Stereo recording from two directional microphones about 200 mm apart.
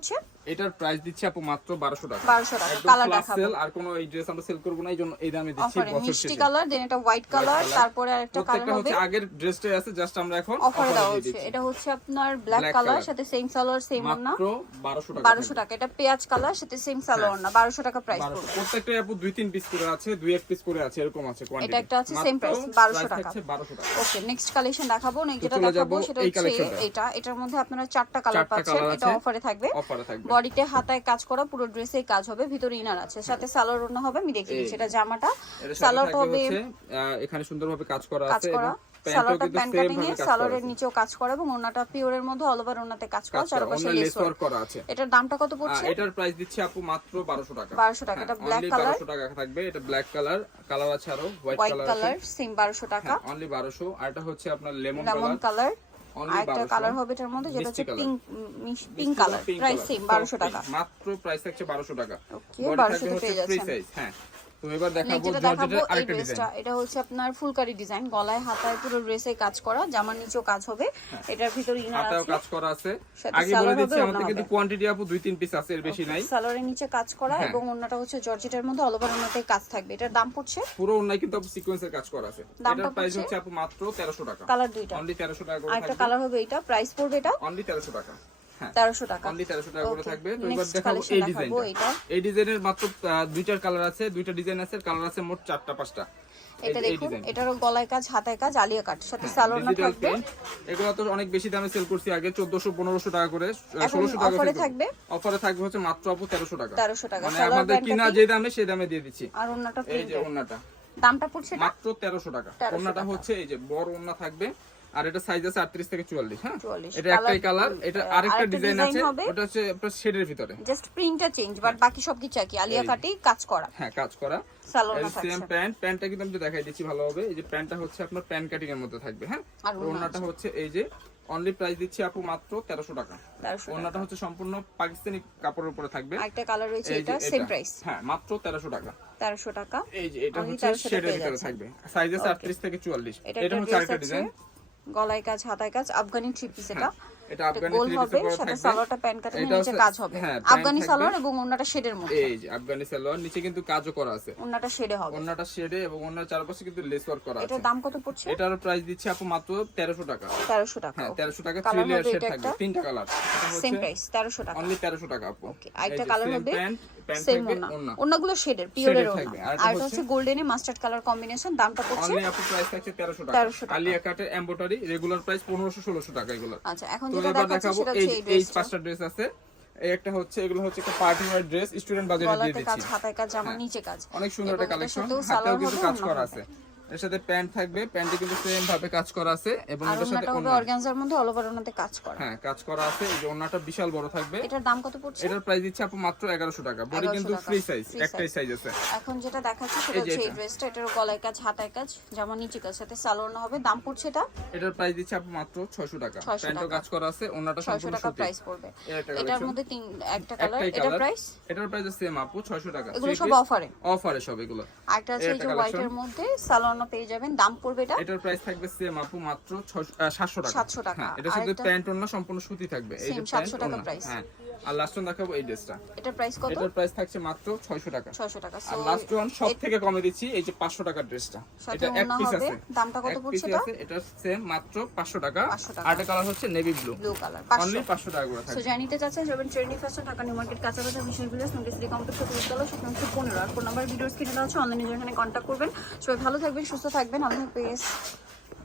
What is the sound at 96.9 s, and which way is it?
Speech, centre (ahead or behind).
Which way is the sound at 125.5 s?
Centre (ahead or behind).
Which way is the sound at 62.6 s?
10° left (ahead or behind).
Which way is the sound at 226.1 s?
20° left (ahead or behind).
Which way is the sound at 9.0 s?
Centre (ahead or behind).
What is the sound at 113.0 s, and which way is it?
Speech, centre (ahead or behind).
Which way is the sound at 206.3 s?
20° left (ahead or behind).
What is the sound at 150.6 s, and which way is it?
A woman's voice, 15° left (ahead or behind).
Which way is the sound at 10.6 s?
20° left (ahead or behind).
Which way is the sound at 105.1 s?
Centre (ahead or behind).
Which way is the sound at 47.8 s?
15° left (ahead or behind).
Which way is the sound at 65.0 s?
20° left (ahead or behind).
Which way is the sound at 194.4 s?
20° left (ahead or behind).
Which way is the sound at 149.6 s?
20° left (ahead or behind).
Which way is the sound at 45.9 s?
5° left (ahead or behind).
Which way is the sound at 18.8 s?
Centre (ahead or behind).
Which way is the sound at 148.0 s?
15° left (ahead or behind).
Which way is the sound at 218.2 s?
Centre (ahead or behind).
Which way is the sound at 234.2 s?
Centre (ahead or behind).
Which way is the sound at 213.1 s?
20° left (ahead or behind).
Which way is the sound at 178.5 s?
Centre (ahead or behind).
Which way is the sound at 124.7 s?
10° left (ahead or behind).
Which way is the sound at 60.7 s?
Centre (ahead or behind).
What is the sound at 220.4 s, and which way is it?
A woman's voice, 15° left (ahead or behind).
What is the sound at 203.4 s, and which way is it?
A woman's voice, 15° left (ahead or behind).